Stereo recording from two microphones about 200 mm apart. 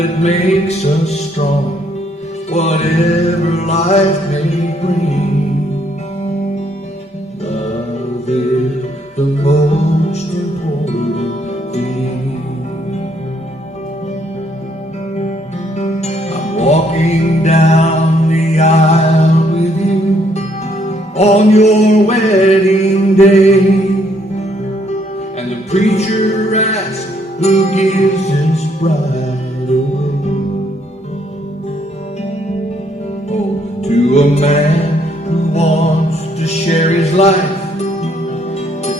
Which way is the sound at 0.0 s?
35° left (ahead or behind).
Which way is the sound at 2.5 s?
35° left (ahead or behind).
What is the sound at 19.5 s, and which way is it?
Music, 35° left (ahead or behind).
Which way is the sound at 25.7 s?
35° left (ahead or behind).